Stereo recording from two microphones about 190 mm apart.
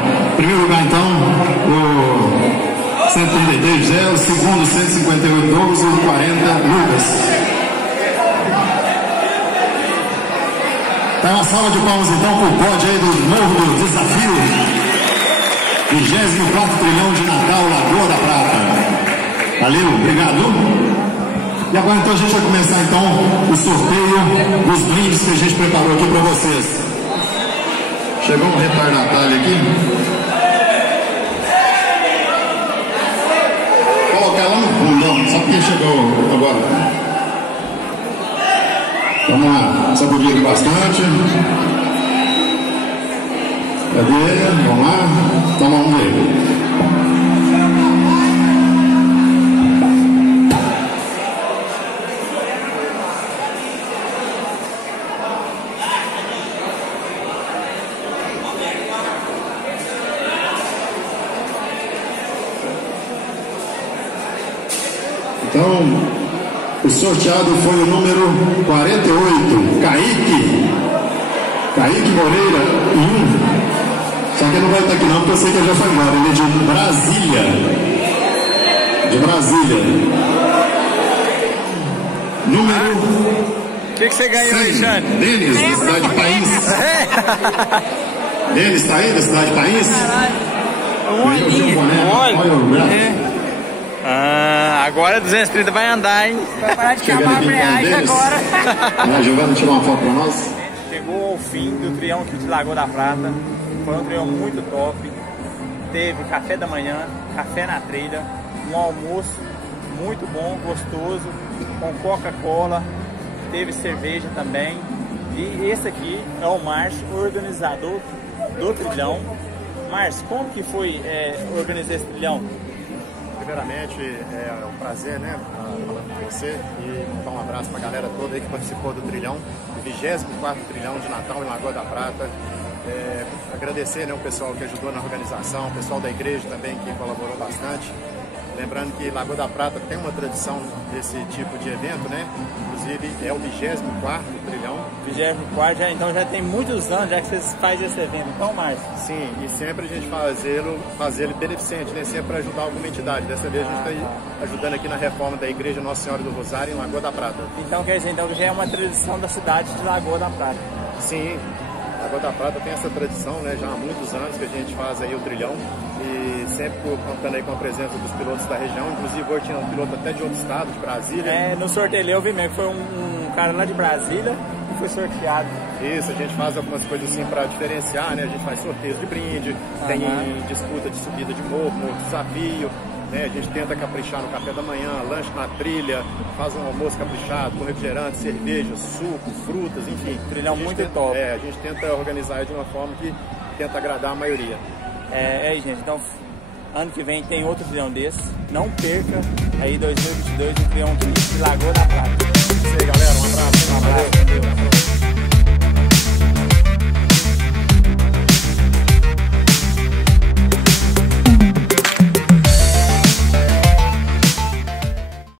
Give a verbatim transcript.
Em primeiro lugar, então, o cento e trinta e três, José, o segundo, cento e cinquenta e oito, Douglas, e o quarenta, Lucas. Tá uma salva de palmas, então, pro pódio aí do Morro do Desafio. vigésimo quarto Trilhão de Natal, Lagoa da Prata. Valeu, obrigado. E agora, então, a gente vai começar, então, o sorteio dos brindes que a gente preparou aqui para vocês. Chegou um retardatário aqui. Vou colocar lá no fundão, só porque chegou agora. Vamos lá, sacudir bastante. Cadê? Vamos lá. Toma um aí. Então, o sorteado foi o número quarenta e oito, Kaique. Kaique Moreira, um. Só que ele não vai estar aqui não, porque eu sei que ele já foi embora. Ele é de Brasília. De Brasília. Número... O que, que você ganhou, Alexandre? Denis, da cidade de País. Denis, tá aí, da cidade de País? Onde? Onde? Ah, agora duzentos e trinta vai andar, hein? Vai parar de chamar a embreagem agora. A Giovana tirou uma foto pra nós. Chegou ao fim do trilhão aqui de Lagoa da Prata. Foi um trilhão muito top. Teve café da manhã, café na trilha, um almoço muito bom, gostoso, com Coca-Cola, teve cerveja também. E esse aqui é o Márcio, organizador do trilhão. Márcio, como que foi é, organizar esse trilhão? Primeiramente, é um prazer, né, falar com você e mandar um abraço para a galera toda aí que participou do trilhão, do vigésimo quarto Trilhão de Natal em Lagoa da Prata. É, agradecer, né, o pessoal que ajudou na organização, o pessoal da igreja também que colaborou bastante. Lembrando que Lagoa da Prata tem uma tradição desse tipo de evento, né? Inclusive é o vigésimo quarto Trilhão. vigésimo quarto, já, então já tem muitos anos já que vocês fazem esse evento, então, Márcio? Sim, e sempre a gente fazê-lo fazê-lo beneficente, né? Sempre para ajudar alguma entidade. Dessa vez a gente está ah, ajudando aqui na reforma da Igreja Nossa Senhora do Rosário em Lagoa da Prata. Então quer dizer, então já é uma tradição da cidade de Lagoa da Prata? Sim, Lagoa da Prata tem essa tradição, né? Já há muitos anos que a gente faz aí o trilhão. E sempre contando aí com a presença dos pilotos da região, inclusive hoje tinha um piloto até de outro estado, de Brasília. É, no sorteio eu vi mesmo, foi um, um cara lá de Brasília que foi sorteado. Isso, a gente faz algumas coisas assim para diferenciar, né? A gente faz sorteios de brinde, uhum. Tem disputa de subida de morro, desafio, né? A gente tenta caprichar no café da manhã, lanche na trilha, faz um almoço caprichado, com refrigerante, cerveja, suco, frutas, enfim. Trilhão muito tenta, top. É, a gente tenta organizar de uma forma que tenta agradar a maioria. É, é, gente, então ano que vem tem outro trilhão desse, não perca aí dois mil e vinte e dois o trilhão de Lagoa da Prata. Isso aí, galera, um abraço, um abraço.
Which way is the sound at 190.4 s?
25° right (ahead or behind).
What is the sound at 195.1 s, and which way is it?
Speech, 25° right (ahead or behind).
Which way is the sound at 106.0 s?
15° right (ahead or behind).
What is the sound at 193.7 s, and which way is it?
Speech, 10° left (ahead or behind).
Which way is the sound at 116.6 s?
20° right (ahead or behind).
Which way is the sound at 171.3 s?
25° right (ahead or behind).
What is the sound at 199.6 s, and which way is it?
Speech, 25° right (ahead or behind).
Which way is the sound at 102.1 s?
15° right (ahead or behind).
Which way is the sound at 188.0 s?
5° left (ahead or behind).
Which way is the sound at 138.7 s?
Centre (ahead or behind).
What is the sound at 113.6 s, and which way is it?
Speech, 15° right (ahead or behind).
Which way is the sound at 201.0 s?
Centre (ahead or behind).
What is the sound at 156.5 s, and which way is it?
Speech, 5° left (ahead or behind).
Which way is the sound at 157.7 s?
25° right (ahead or behind).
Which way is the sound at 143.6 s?
Centre (ahead or behind).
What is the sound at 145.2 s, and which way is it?
Speech, 30° right (ahead or behind).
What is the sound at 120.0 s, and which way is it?
Speech, 20° right (ahead or behind).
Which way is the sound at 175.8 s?
10° left (ahead or behind).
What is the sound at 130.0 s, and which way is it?
Speech, centre (ahead or behind).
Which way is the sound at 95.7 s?
Centre (ahead or behind).